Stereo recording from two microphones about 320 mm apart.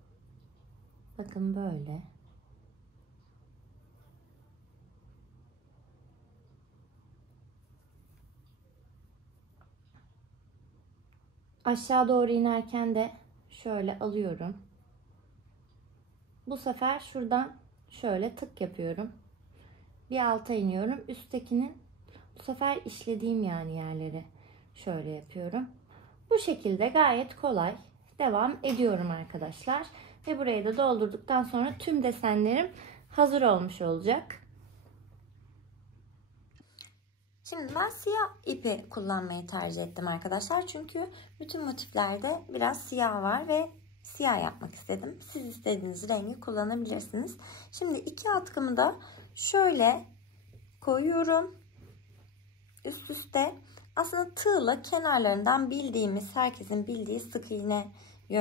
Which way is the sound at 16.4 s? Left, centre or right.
Centre.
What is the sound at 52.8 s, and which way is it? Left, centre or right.
Speech, centre.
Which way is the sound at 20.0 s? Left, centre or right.
Centre.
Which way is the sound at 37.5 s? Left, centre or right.
Centre.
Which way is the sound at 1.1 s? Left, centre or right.
Centre.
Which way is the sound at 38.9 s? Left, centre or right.
Centre.